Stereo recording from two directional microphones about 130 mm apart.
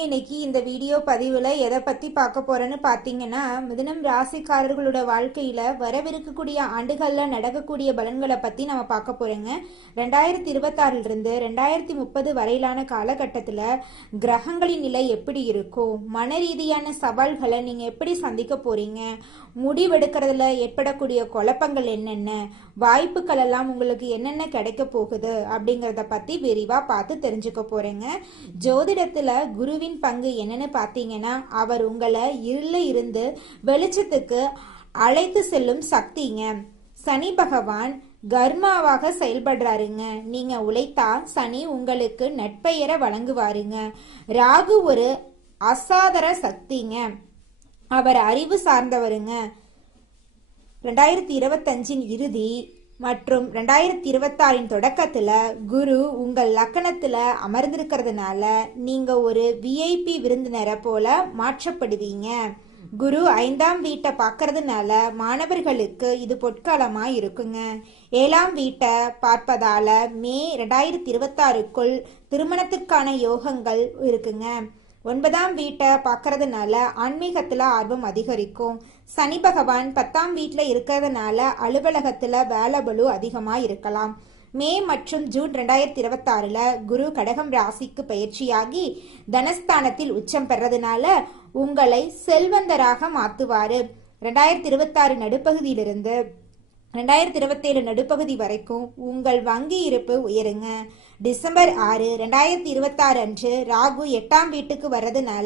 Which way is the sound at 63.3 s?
50° right (ahead or behind).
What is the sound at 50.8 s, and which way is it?
Speech, 45° right (ahead or behind).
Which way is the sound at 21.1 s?
40° right (ahead or behind).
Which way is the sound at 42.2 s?
45° right (ahead or behind).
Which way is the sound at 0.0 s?
35° right (ahead or behind).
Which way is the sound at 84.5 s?
45° right (ahead or behind).